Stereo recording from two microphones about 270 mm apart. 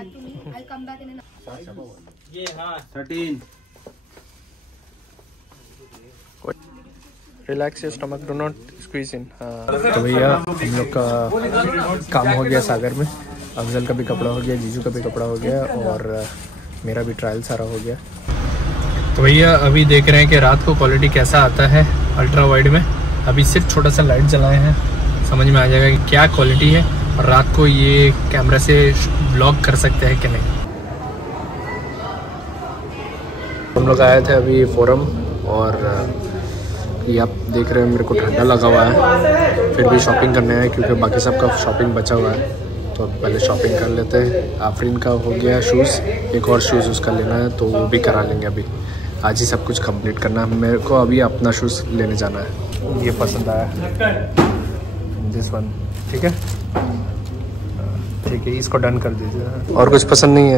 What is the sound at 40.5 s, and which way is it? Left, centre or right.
A man's voice, centre.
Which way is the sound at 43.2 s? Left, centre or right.
Centre.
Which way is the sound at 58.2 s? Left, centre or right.
Centre.